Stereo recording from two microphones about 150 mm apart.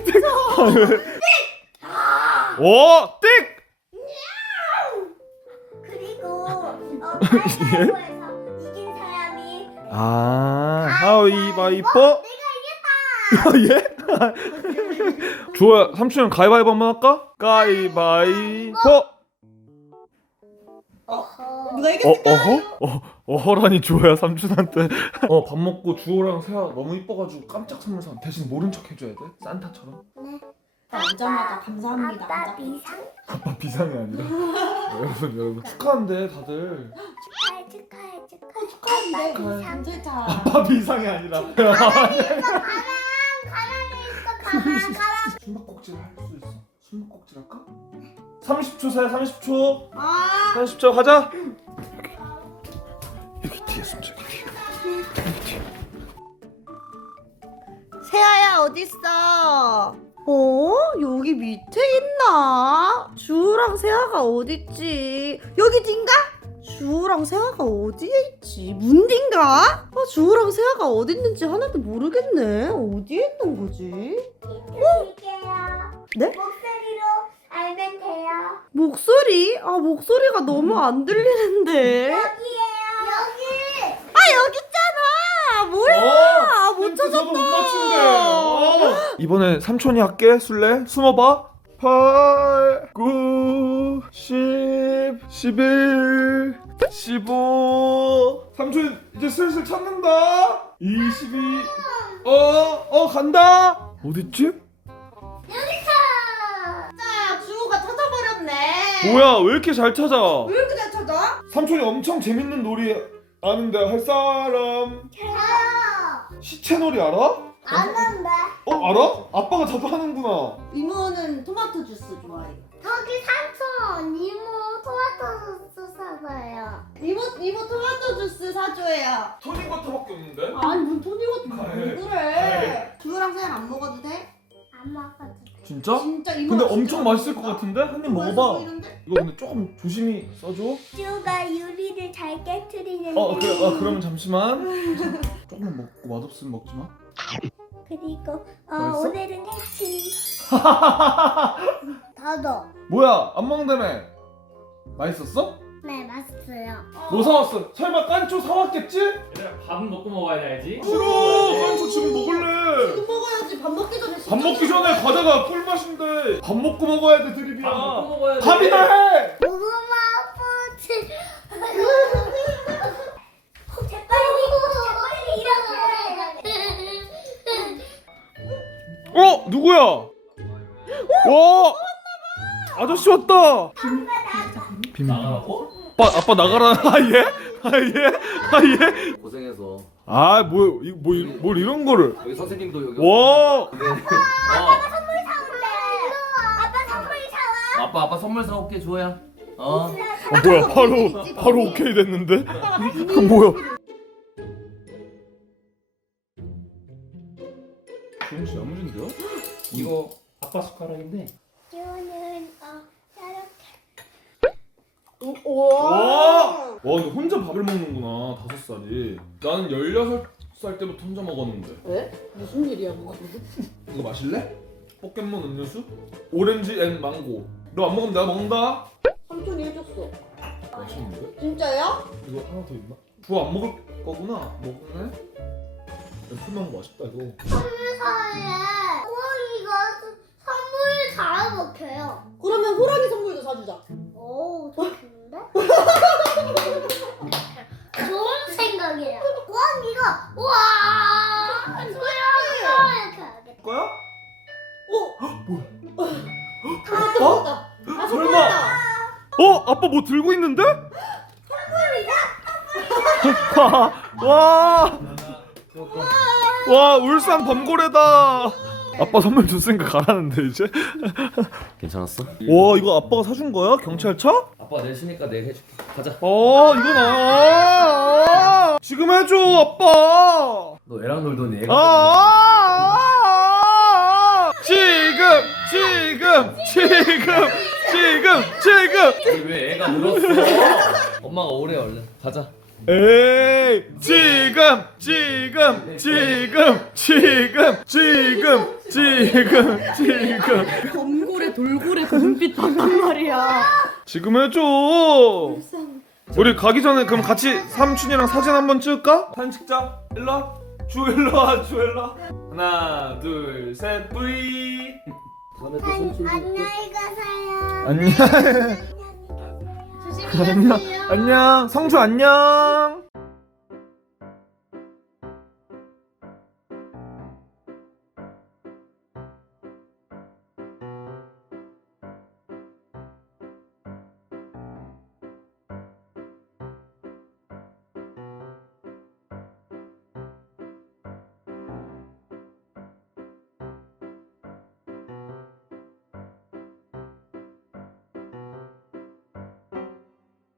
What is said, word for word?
오, 띡. 그리고 어, 가위바위보에서 이긴 사람이 아, 가위바위보. 내가 이겼다. 예? 주호야, 삼촌 가위바위보 한번 할까? 가위바위보. 어허. 누가 이겼을까? 어, 어허? 어, 어허라니 주호야 삼촌한테. 어, 밥 먹고 주호랑 세아 너무 이뻐가지고 깜짝 선물 사. 대신 모른 척 해줘야 돼. 산타처럼. 네. 앉자마자 감사합니다. 아빠 비상? 아빠 비상이 아니라. 여러분 여러분 축하한대 다들. 축하해 축하해 축하해. 축하한데. 비상. 비상. 아빠 비상이 아니라. 가방 가방 가방 가방 가방. 숨바꼭질 할 수 있어. 숨바꼭질 할까? 삼십 초 사야 삼십 초. 아. 삼십 초 가자. 여기, 여기 뒤에 숨자. 여기 뒤에. 여기 뒤에. 세아야 어딨어? 어? 여기 밑에 있나? 주우랑 세아가 어딨지? 여기인가? 주우랑 세아가 어디에 있지? 문딘가? 아, 주우랑 세아가 어디 있는지 하나도 모르겠네. 어디에 있는 거지? 힌트 드릴게요. 네? 목소리로 알면 돼요. 목소리? 아, 목소리가 너무 안 들리는데. 여기에요. 여기. 아, 여기 있잖아. 뭐야? 어, 못 찾았다. 못 맞춘대. 이번에 삼촌이 할게. 술래? 숨어봐. 팔, 구, 십, 십일, 십오. 삼촌 이제 슬슬 찾는다. 이십이. 어, 어 간다. 어딨지? 여기서. 자, 주호가 찾아버렸네. 뭐야? 왜 이렇게 잘 찾아? 왜 이렇게 잘 찾아? 삼촌이 엄청 재밌는 놀이 아는데 할 사람? 저요. 시체놀이 알아? 아는데. 어 알아? 아빠가 자주 하는구나. 이모는 토마토 주스 좋아해요. 저기 삼촌 이모 토마토 주스 사줘요. 이모 이모 토마토 주스 사줘요. 토닉워터밖에 없는데? 아니 뭔 토닉워터 왜 그래? 주우랑 세아 안 먹어도 돼? 안 먹어도 돼. 진짜? 진짜 이모. 근데 엄청 맛있을 것 같은데? 한 입 먹어봐. 이거 근데 조금 조심히 써줘. 주우가 유리를 잘 깨트리는데. 어 그래. 아 그러면 잠시만. 조금만 먹고 맛없으면 먹지 마. 그리고 어, 오늘은 해치. 나도. 뭐야 안 먹는다며? 맛있었어? 네 맛있어요. 뭐 사왔어? 설마 깐초 사왔겠지? 얘들아 밥은 먹고 먹어야지. 싫어. 깐초 지금 먹을래. 지금 먹어야지. 밥 먹기 전에. 밥 먹기 전에 과자가 꿀맛인데. 밥 먹고 먹어야 돼 드립이야. 밥 먹고 먹어야 돼. 밥이나 해. 고구마 뿌치. 재빨리 재빨리 일어나. 어? 누구야? 와! 아저씨 왔다. 비밀. 나가라고? 아빠 아빠 나가라. 아 예? 아 예? 아 예? 고생해서. 아 뭐 이 뭐 뭘 이런 거를. 여기 선생님도 여기. 와. 근데, 아빠, 어. 아빠가 선물 사온대. 아빠 선물 사와. 아빠 아빠 선물 사올게 주호야. 어. 어 뭐야 바로 바로 오케이 됐는데? 그 뭐야? 주영 씨 야무진데요? 이거 아빠 숟가락인데. 주호는 어 저렇게. 와! 와, 너 혼자 밥을 먹는구나. 다섯 살이. 나는 열여섯 살 때부터 혼자 먹었는데. 왜? 무슨 일이야, 그거? 이거 마실래? 포켓몬 음료수? 오렌지 앤 망고. 너 안 먹으면 내가 먹는다. 삼촌이 해줬어. 맛있는데? 진짜요? 이거 하나 더 있나? 주호 안 먹을 거구나. 먹네? 풀망고 맛있다 이거. 선물 사에 호랑이가 선물 잘 먹혀요. 그러면 호랑이 선물도 사주자. 오, 좋은데? 좋은 생각이야. 호랑이가 우와 뭐야 이렇게 하게. 거야? 어? 뭐야? 어? 아, 설마? 어? 아빠 뭐 들고 있는데? 와! 와 울산 범고래다. 아빠 선물 줬으니까 가라는데 이제. 괜찮았어? 와 이거 아빠가 사준 거야? 경찰차? 아빠가 냈으니까 내일 해줄게. 가자. 어 이건 아 지금 해줘 아빠. 너 애랑 놀더니 애가 아 지금 지금 지금 지금 지금 왜 애가 늘었어? 엄마가 오래 얼른 가자. 에이 지금 지금 지금 지금 지금 지금 지금 범고래 돌고래 그 눈빛 봤단 말이야. 지금 해줘. 우리 가기 전에 그럼 같이 삼촌이랑 사진 한번 찍을까? 사진 찍자. 일로 와. 주 일로 와. 주 일로 와. 하나 둘 셋 뿌이. 안녕히 가세요. 안녕. 안녕. 안녕. 성주 안녕.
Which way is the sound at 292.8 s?
60° left (ahead or behind).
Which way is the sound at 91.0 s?
5° left (ahead or behind).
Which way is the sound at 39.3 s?
30° right (ahead or behind).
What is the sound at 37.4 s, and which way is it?
Speech, centre (ahead or behind).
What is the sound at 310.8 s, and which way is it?
Speech, 10° right (ahead or behind).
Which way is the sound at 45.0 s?
10° left (ahead or behind).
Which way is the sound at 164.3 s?
30° right (ahead or behind).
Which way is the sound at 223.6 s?
15° right (ahead or behind).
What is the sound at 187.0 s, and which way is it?
Speech, centre (ahead or behind).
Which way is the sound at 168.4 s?
30° right (ahead or behind).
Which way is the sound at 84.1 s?
5° left (ahead or behind).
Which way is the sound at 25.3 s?
20° right (ahead or behind).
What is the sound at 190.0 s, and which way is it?
A man's voice, 20° left (ahead or behind).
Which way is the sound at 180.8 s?
10° left (ahead or behind).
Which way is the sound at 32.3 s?
5° left (ahead or behind).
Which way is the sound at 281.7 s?
20° left (ahead or behind).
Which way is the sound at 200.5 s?
5° left (ahead or behind).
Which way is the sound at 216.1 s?
20° right (ahead or behind).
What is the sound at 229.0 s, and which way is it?
Plop, centre (ahead or behind).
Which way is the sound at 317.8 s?
20° right (ahead or behind).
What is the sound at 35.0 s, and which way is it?
Speech, 25° right (ahead or behind).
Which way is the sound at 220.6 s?
15° right (ahead or behind).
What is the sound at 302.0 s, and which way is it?
Speech, 20° right (ahead or behind).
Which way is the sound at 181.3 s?
25° left (ahead or behind).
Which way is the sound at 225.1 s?
15° right (ahead or behind).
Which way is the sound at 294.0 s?
15° left (ahead or behind).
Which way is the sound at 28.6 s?
5° right (ahead or behind).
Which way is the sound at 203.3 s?
20° left (ahead or behind).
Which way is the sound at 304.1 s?
5° left (ahead or behind).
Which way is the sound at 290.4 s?
55° left (ahead or behind).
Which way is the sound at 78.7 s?
10° left (ahead or behind).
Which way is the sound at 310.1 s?
Centre (ahead or behind).